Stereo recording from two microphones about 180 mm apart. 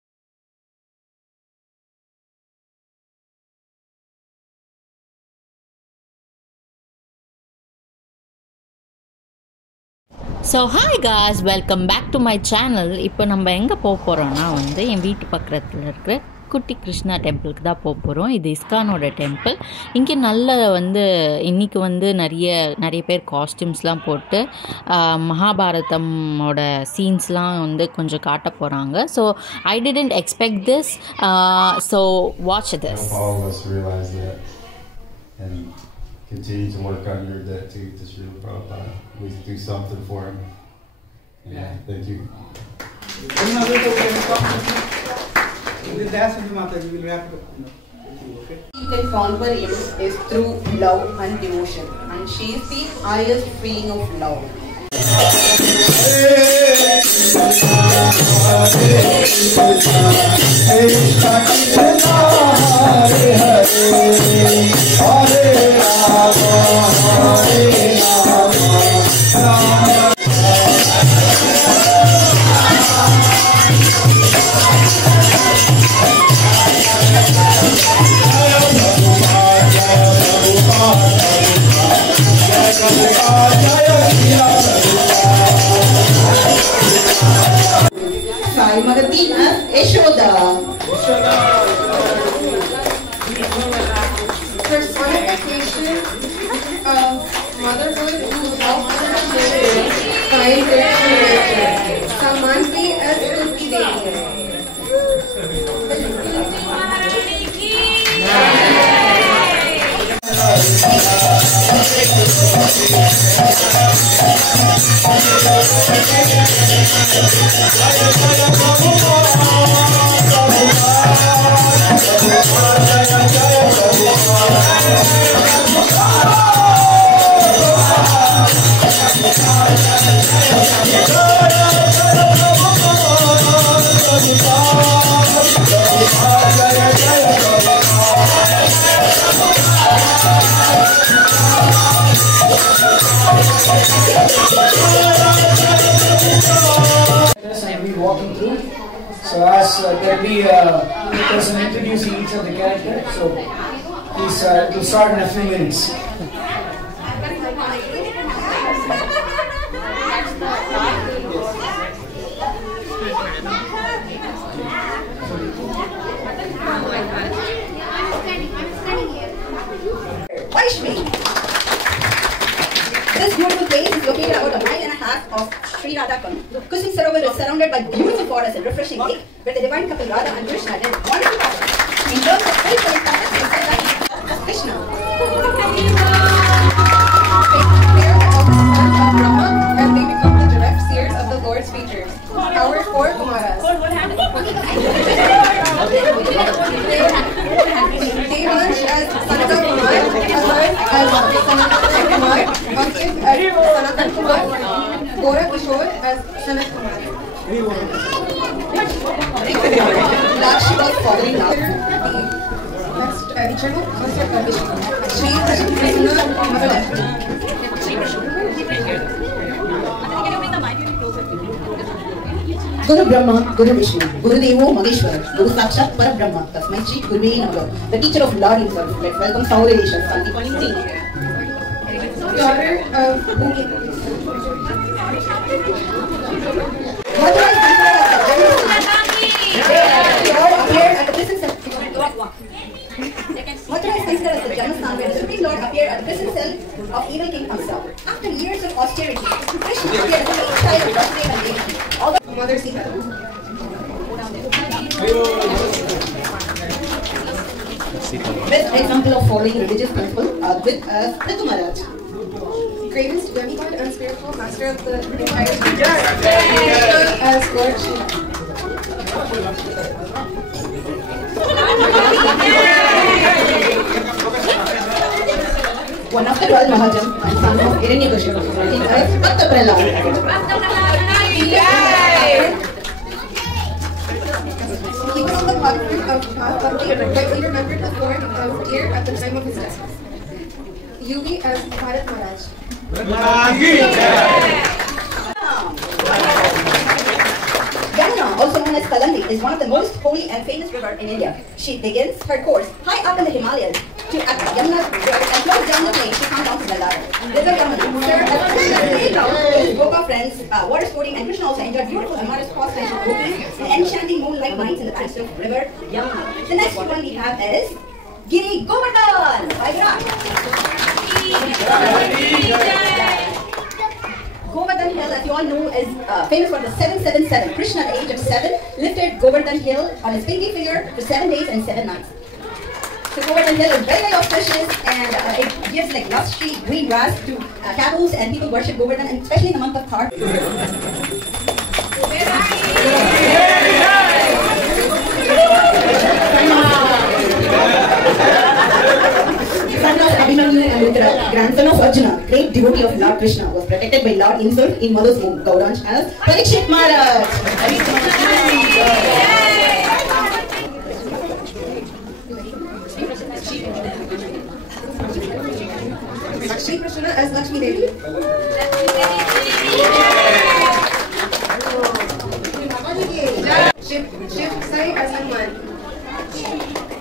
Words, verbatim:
So hi guys, welcome back to my channel. இப்போ நம்ம எங்க போக போறோம்னா வந்து என் வீட்டு பக்கத்துல இருக்கிற குட்டி கிருஷ்ணா டெம்பிளுக்கு தான் போக போகிறோம். இது இஸ்கானோட டெம்பிள். இங்கே நல்ல வந்து இன்றைக்கி வந்து நிறைய நிறைய பேர் காஸ்டியூம்ஸ்லாம் போட்டு மகாபாரதமோட சீன்ஸ்லாம் வந்து கொஞ்சம் காட்ட போகிறாங்க. So I didn't expect this. So watch this. Continue to work on your debt to to Srila Prabhupada. We do something for him. Yeah, thank you. With that, we will wrap it up. Okay. That found for him is through love and devotion, and she is the highest being of love. Sai Magati as Yashoda. Personification of motherhood who helps her children find their children. Samanti as Kunti Devi. And we walking through. So as uh, there'll be a uh, person introducing each of the characters. So please uh, we'll start in a few minutes. Vaishmi. This beautiful place is located about a mile and a half of Sri Radhakund. Kusi Sarovar is surrounded by beautiful forest and refreshing lake where the divine couple Radha and Krishna did wonderful couples. In terms of spiritual impact, Krishna. Brahma and they become the direct seers of the Lord's features. Our four Kumaras. Devansh as Sanatan Kumar, Azhar as Sanatan Kumar, Ankit as Sanatan Kumar, Gora Kishore as Sanat Kumar. Lakshi was following up. Next, Richard, first your permission. Sri Krishna, mother left. Sri Krishna, can you bring the mic closer? Guru Brahma, Guru Vishnu, Guru Devo Maheshwara, Guru Sakshat Parabrahma, Tasmai Shri Gurve Namaha. The teacher of Lord himself. Let's welcome Saurelation, Santi Paninti. Your Honor, uh, appeared at the present Mathura is considered as the Janmasthan where the Supreme Lord appeared at the present self of evil King Kamsa. After years of austerity, Krishna appeared as the child of Vasudeva and Devi. All the Mother Sita. Best example of following religious principle uh, with uh, Prithu Maharaj. Greatest demigod and spiritual master of the entire universe, as Lord Shiva. One of the twelve Mahajans and son of Hiranyakashipu, he is Bhakta Prahlad. He was on the platform of Bhakti, but he remembered the form of deer at the time of his death. Yugi as Bharat Maharaj. Yamuna, also known as Kalandi, is one of the most holy and famous rivers in India. She begins her course high up in the Himalayas to Yamuna and flows down the plains to come down to Gandhara. River Yamuna served as his Goka friends, uh, water sporting, and Krishna also enjoyed beautiful and modest pastimes with gopis and enchanting moonlight nights in the banks of River Yamuna. The next one we have is Giri Govardhan by Virat. Govardhan Hill, as you all know, is uh, famous for the seven seven seven. Krishna, at the age of seven, lifted Govardhan Hill on his pinky finger for seven days and seven nights. So Govardhan Hill is very, very auspicious, and uh, it gives like lusty green grass to uh, cattle, and people worship Govardhan, and especially in the month of Thar. Son of Abhimanyu and Mitra, grandson of Arjuna, great devotee of Lord Krishna, was protected by Lord himself in mother's womb. Gauransh as Parikshit Maharaj. Shri Krishna as Lakshmi Devi. Shiv Sai as Hanuman.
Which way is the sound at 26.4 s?
35° left (ahead or behind).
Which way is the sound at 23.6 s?
30° left (ahead or behind).